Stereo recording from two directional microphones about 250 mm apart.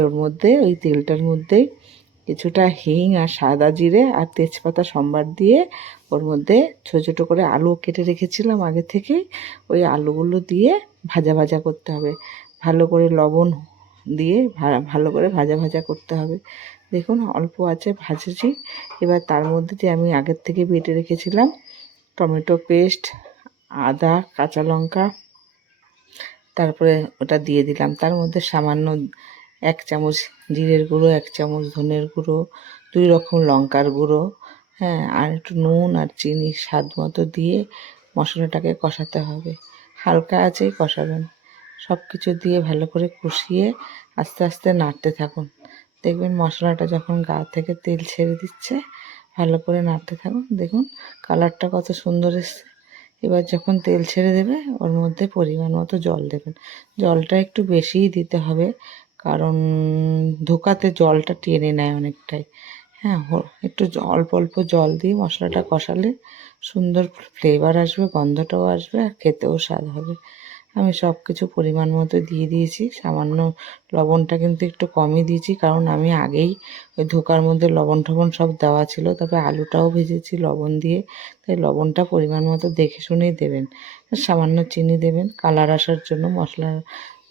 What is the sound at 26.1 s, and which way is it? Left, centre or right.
Speech, right.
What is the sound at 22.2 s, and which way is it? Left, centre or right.
Speech, right.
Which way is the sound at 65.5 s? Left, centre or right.
Right.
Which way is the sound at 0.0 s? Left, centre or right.
Right.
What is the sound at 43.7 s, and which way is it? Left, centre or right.
Speech, right.